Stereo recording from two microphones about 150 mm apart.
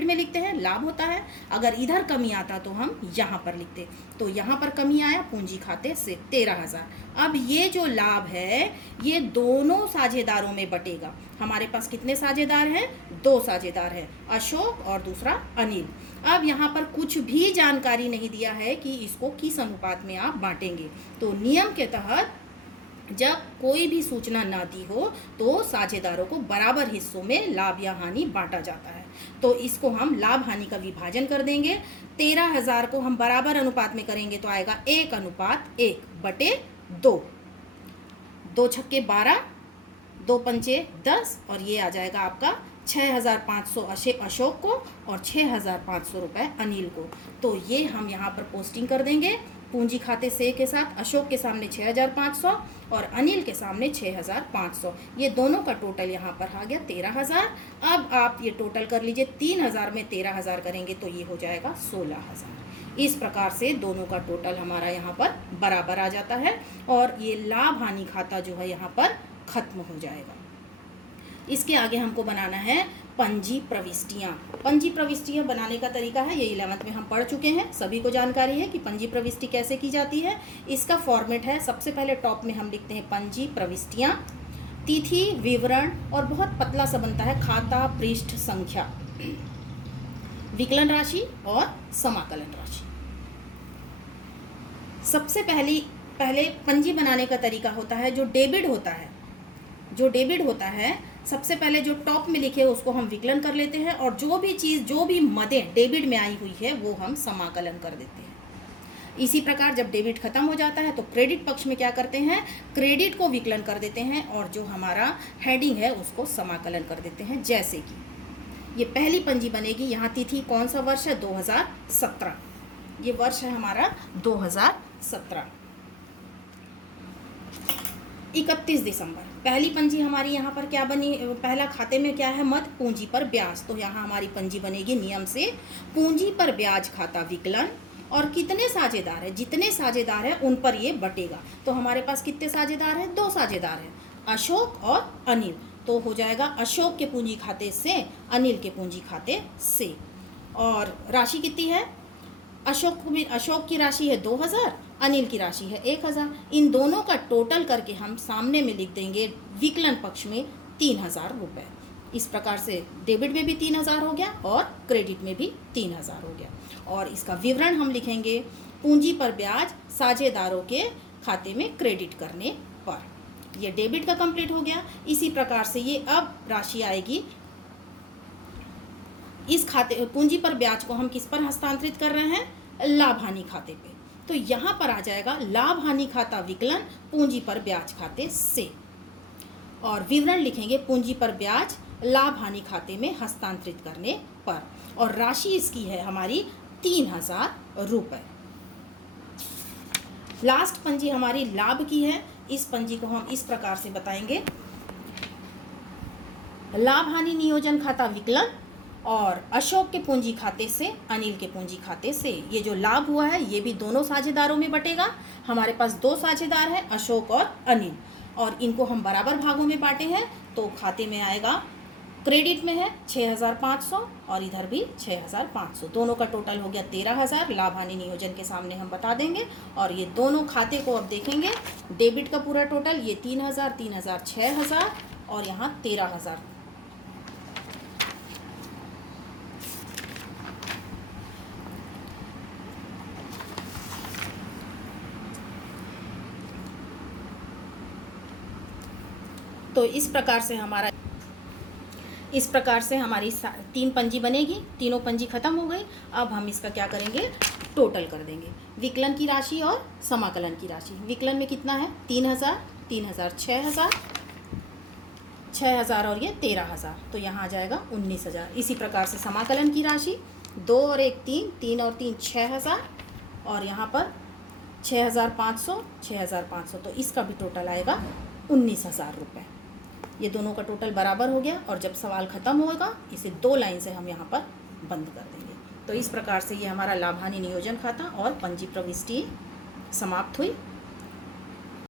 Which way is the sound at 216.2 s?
35° left (ahead or behind).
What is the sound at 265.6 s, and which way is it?
A woman's voice, 35° left (ahead or behind).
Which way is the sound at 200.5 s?
50° left (ahead or behind).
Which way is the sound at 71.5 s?
55° left (ahead or behind).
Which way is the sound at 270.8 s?
30° left (ahead or behind).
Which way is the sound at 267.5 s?
45° left (ahead or behind).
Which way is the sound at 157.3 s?
45° left (ahead or behind).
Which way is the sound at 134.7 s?
55° left (ahead or behind).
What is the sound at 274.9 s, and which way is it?
A woman's voice, 30° left (ahead or behind).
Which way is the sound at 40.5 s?
60° left (ahead or behind).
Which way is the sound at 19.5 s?
75° left (ahead or behind).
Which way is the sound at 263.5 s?
40° left (ahead or behind).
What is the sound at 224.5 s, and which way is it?
A woman's voice, 40° left (ahead or behind).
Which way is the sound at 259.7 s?
30° left (ahead or behind).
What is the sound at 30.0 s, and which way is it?
A woman's voice, 75° left (ahead or behind).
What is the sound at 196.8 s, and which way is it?
A woman's voice, 35° left (ahead or behind).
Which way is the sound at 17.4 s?
75° left (ahead or behind).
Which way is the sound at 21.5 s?
80° left.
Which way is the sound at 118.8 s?
65° left (ahead or behind).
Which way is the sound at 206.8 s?
35° left (ahead or behind).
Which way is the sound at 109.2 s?
65° left (ahead or behind).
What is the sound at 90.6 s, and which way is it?
A woman's voice, 50° left (ahead or behind).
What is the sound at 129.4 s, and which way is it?
A woman's voice, 65° left (ahead or behind).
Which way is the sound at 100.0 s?
65° left (ahead or behind).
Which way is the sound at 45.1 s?
55° left (ahead or behind).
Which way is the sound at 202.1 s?
50° left (ahead or behind).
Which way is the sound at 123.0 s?
60° left (ahead or behind).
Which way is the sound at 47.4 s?
90° left.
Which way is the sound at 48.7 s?
80° left.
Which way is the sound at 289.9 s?
25° left (ahead or behind).